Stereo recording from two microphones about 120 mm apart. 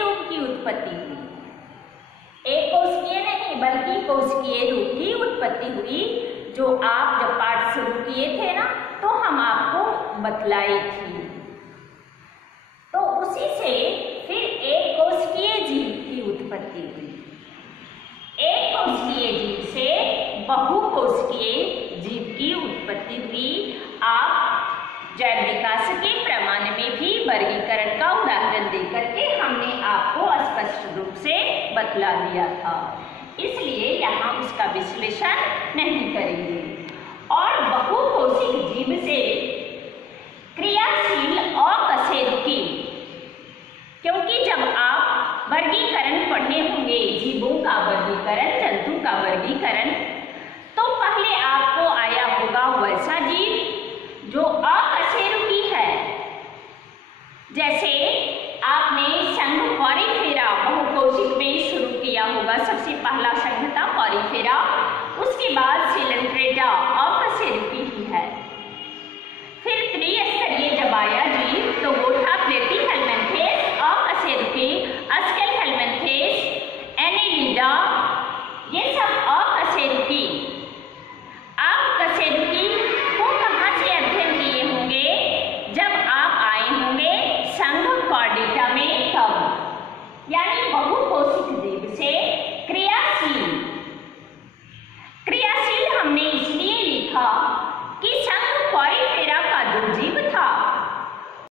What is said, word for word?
रूप की उत्पत्ति हुई। एक कोशिकीय नहीं बल्कि कोशिकीय रूप की उत्पत्ति हुई, जो आप जब पाठ शुरू किए थे ना तो हम आपको बतलाई थी। तो उसी से फिर एक कोशिकीय जीव की उत्पत्ति हुई। एक कोशिकीय जीव से बहुकोशिकीय जीव की उत्पत्ति हुई। आप जैव विकास के प्रमाण में भी वर्गीकरण का उदाहरण देकर के हमने आपको स्पष्ट रूप से बतला दिया था, इसलिए यहाँ उसका विश्लेषण नहीं करेंगे। और बहुकोशिक जीव से क्रियाशील अकशेरुकी, क्योंकि जब आप वर्गीकरण पढ़ने होंगे, जीवों का वर्गीकरण, जंतु का वर्गीकरण, तो पहले आपको आया होगा वैसा जीव जो अकशेरुकी है। जैसे आपने संघ पॉरीफेरा बहुकोशिक में शुरू किया होगा, सबसे पहला संघ था पॉरीफेरा, उसके बाद सिलेंट्रेटा अकशेरुकी ही है। फिर त्रिस्तरीय जब आया जीव तो वो था प्लेटीहेल्मिन्थेस अकशेरुकी, स्केलेहेल्मिन्थेस, एनेलिडा, ये सब अकशेरुकी। आप कशेरुकी को कहाँ से अध्ययन किए होंगे? जब आप आए होंगे संघ कॉर्डेटा में, तब यानी बहुकोशिक जीव से क्रियाशील। क्रियाशील हमने इसलिए लिखा कि संघ पॉरीफेरा का जो जीव था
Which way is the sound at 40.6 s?
5° right (ahead or behind).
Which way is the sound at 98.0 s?
15° right (ahead or behind).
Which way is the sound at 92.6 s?
5° right (ahead or behind).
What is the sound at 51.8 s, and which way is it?
Music, 20° right (ahead or behind).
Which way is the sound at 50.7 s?
15° right (ahead or behind).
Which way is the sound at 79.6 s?
10° right (ahead or behind).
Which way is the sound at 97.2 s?
10° left (ahead or behind).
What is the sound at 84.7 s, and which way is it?
Music, 5° right (ahead or behind).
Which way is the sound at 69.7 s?
15° right (ahead or behind).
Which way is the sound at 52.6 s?
10° right (ahead or behind).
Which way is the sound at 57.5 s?
20° right (ahead or behind).